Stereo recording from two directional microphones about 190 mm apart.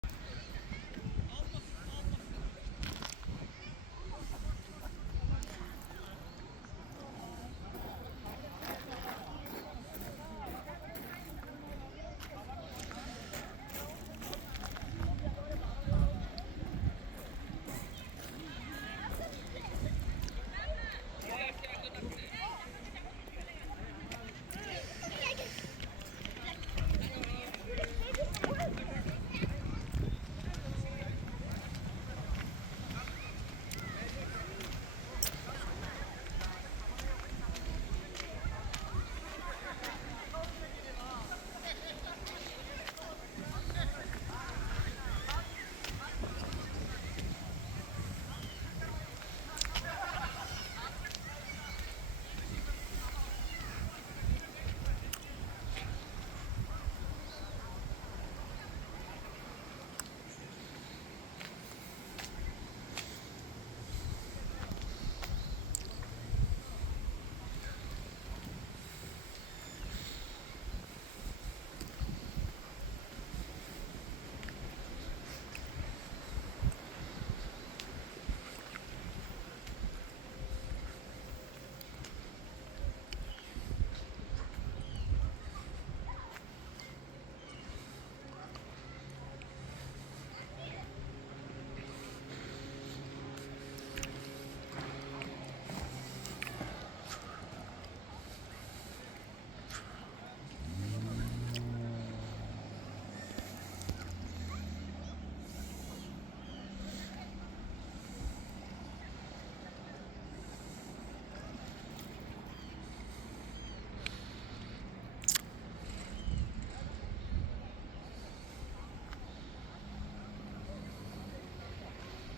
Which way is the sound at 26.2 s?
35° left (ahead or behind).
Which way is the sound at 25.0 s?
40° left (ahead or behind).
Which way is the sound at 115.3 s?
5° left (ahead or behind).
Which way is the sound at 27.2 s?
20° left (ahead or behind).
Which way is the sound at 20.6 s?
65° left (ahead or behind).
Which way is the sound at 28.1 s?
Centre (ahead or behind).